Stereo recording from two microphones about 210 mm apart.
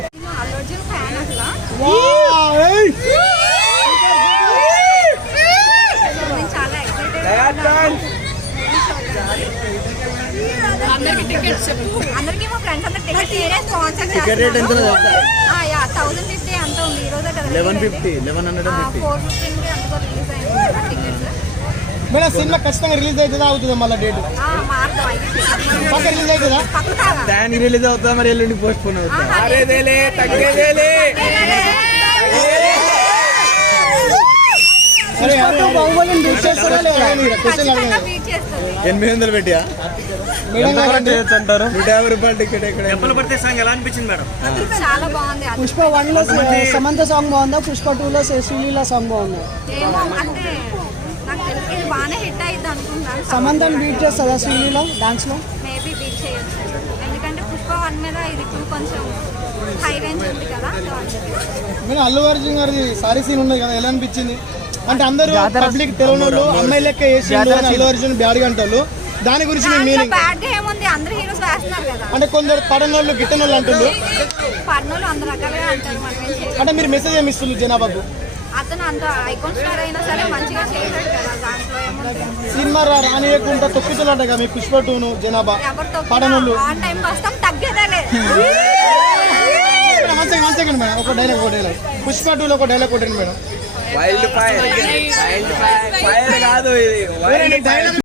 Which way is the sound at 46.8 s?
25° right (ahead or behind).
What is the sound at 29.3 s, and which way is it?
A man's voice, 40° right (ahead or behind).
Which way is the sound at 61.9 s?
35° right (ahead or behind).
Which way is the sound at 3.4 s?
50° left (ahead or behind).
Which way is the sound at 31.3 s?
35° left (ahead or behind).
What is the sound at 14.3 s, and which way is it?
Speech, 40° left (ahead or behind).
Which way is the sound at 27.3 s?
40° left (ahead or behind).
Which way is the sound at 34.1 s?
20° right (ahead or behind).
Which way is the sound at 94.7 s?
40° left (ahead or behind).